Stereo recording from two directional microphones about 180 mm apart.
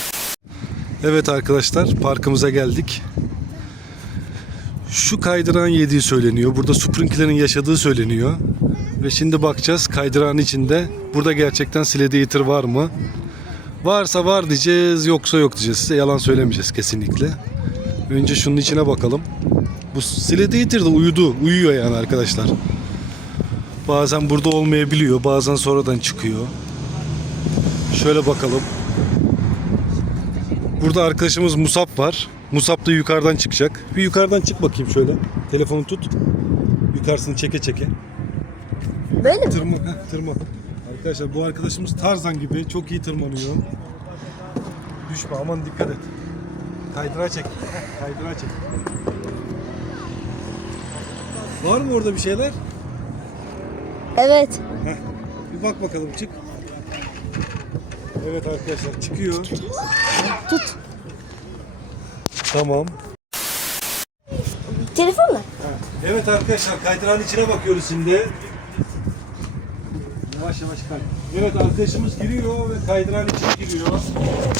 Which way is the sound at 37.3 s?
45° left (ahead or behind).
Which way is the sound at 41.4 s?
75° left (ahead or behind).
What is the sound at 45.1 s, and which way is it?
Speech, 10° left (ahead or behind).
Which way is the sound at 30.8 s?
Centre (ahead or behind).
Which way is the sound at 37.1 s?
40° left (ahead or behind).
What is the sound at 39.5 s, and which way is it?
Speech, 70° left (ahead or behind).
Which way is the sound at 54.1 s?
20° right (ahead or behind).